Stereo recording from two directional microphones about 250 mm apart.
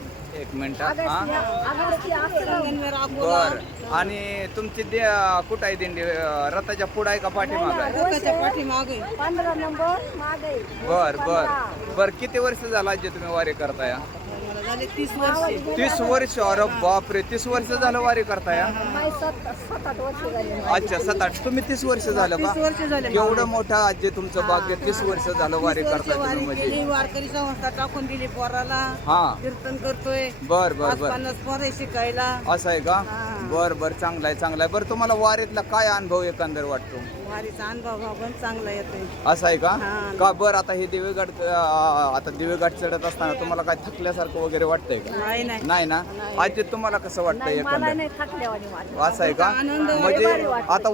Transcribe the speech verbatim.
एक मिनिट. बर. आणि तुमची कुठं आहे दिंडी? रथाच्या पुढे आहे का पाठीमागे? रथाच्या पाठीमागे पंधरा नंबर मागे. बर बर बर. किती वर्ष झाला जे तुम्ही वारी करताय? तीस वर्ष. तीस वर्ष. अरे बापरे, तीस वर्ष झालं वारी करताय? अच्छा, सात आठ. तुम्ही तीस वर्ष झालं का? एवढं मोठं आजी तुमचं भाग्य. तीस वर्ष झालं वारी करताय म्हणजे. वारकरी संस्था टाकून दिली पोराला. हा, कीर्तन करतोय. बर बर बर. पन्नास पोरं शिकायला. असं आहे का? बर बर. चांगलं आहे चांगलं आहे. बरं, तुम्हाला वारीतला काय अनुभव एकंदर वाटतो? वारीचा अनुभव पण चांगला येतोय. असं आहे का? का बरं. आता हे दिवेघाट, आता दिवेघाट चढत असताना तुम्हाला काय थकल्यासारखं वगैरे वाटतंय का? नाही ना. आजी तुम्हाला कसं वाटतंय एकंदर? असं आहे का? म्हणजे आता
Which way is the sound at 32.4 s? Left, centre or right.
Centre.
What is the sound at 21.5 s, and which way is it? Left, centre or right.
Speech, centre.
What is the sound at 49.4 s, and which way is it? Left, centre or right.
Speech, right.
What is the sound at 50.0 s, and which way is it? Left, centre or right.
Speech, centre.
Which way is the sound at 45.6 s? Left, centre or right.
Centre.